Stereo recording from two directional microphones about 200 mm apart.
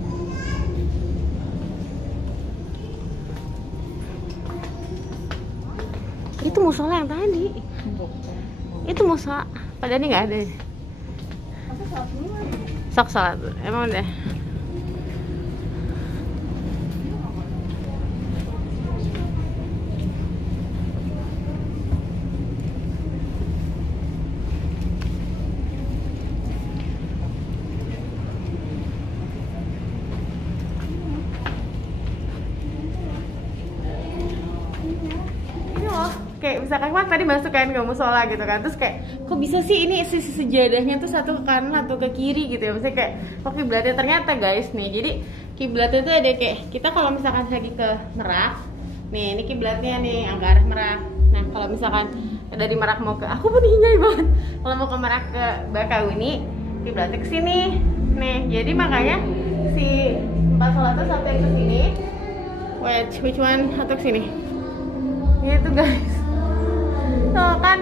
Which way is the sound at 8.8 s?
Centre (ahead or behind).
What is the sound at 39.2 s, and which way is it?
A woman's voice, 30° right (ahead or behind).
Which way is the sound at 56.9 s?
10° left (ahead or behind).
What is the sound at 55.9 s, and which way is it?
A woman's voice, centre (ahead or behind).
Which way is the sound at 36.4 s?
10° right (ahead or behind).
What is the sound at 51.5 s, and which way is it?
A woman's voice, 30° right (ahead or behind).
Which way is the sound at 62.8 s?
35° right (ahead or behind).